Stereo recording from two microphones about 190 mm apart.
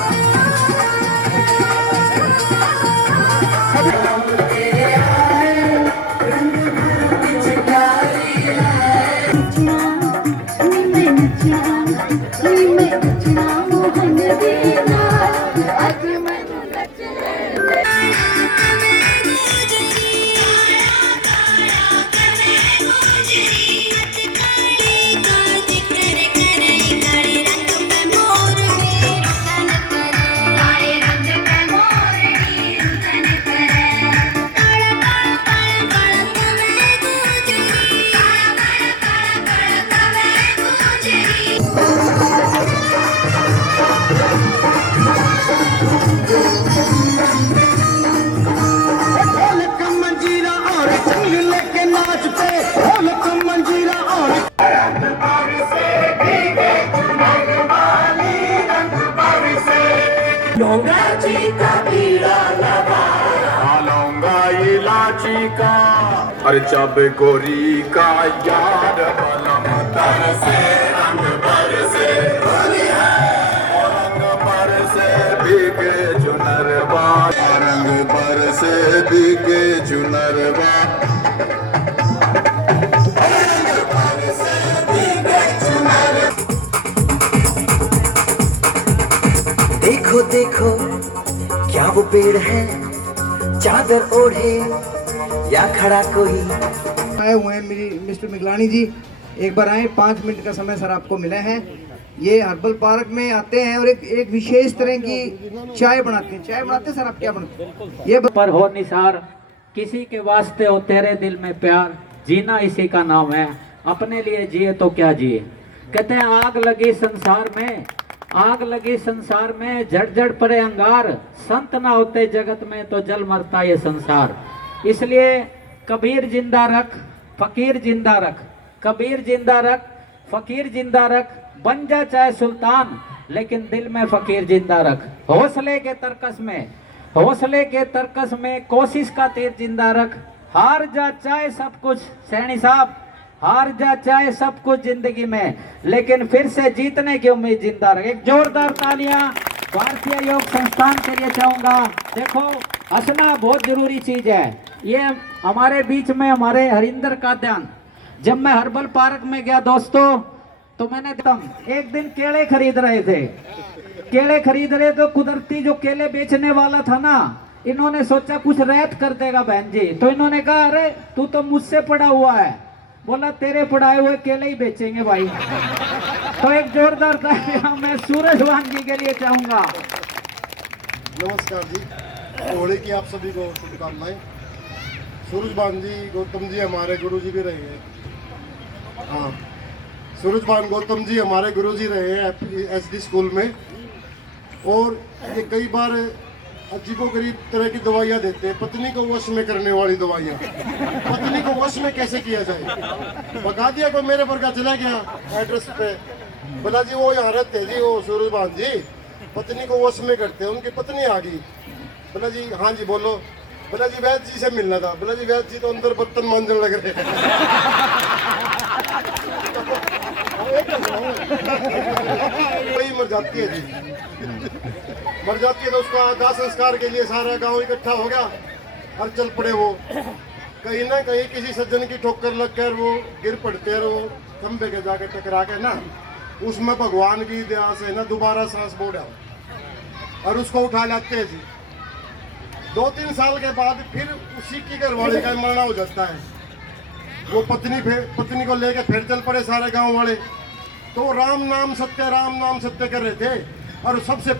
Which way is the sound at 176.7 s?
55° left (ahead or behind).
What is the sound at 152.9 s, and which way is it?
Speech, 40° right (ahead or behind).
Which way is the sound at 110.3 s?
55° left (ahead or behind).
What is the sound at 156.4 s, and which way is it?
A woman's voice, 20° left (ahead or behind).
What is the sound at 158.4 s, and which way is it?
A man's voice, 55° left (ahead or behind).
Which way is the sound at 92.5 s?
35° left (ahead or behind).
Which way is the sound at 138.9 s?
60° left (ahead or behind).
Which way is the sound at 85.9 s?
70° left (ahead or behind).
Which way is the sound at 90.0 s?
30° left (ahead or behind).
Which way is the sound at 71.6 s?
10° right (ahead or behind).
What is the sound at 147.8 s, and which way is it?
Speech, 35° left (ahead or behind).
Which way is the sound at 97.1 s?
50° left (ahead or behind).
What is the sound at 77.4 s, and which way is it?
Music, 65° left (ahead or behind).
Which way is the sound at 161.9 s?
50° left (ahead or behind).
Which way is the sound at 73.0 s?
30° right (ahead or behind).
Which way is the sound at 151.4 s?
5° right (ahead or behind).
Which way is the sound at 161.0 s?
50° left (ahead or behind).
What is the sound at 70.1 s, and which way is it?
Music, 30° left (ahead or behind).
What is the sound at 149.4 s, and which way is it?
Speech, 30° right (ahead or behind).